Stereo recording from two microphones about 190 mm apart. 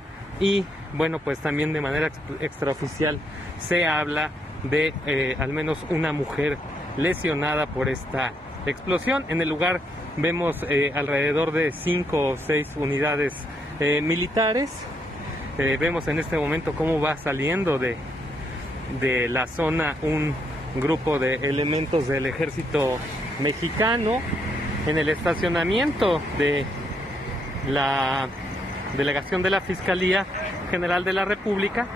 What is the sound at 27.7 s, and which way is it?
Speech, centre (ahead or behind).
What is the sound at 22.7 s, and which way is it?
Speech, 15° right (ahead or behind).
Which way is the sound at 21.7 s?
35° right (ahead or behind).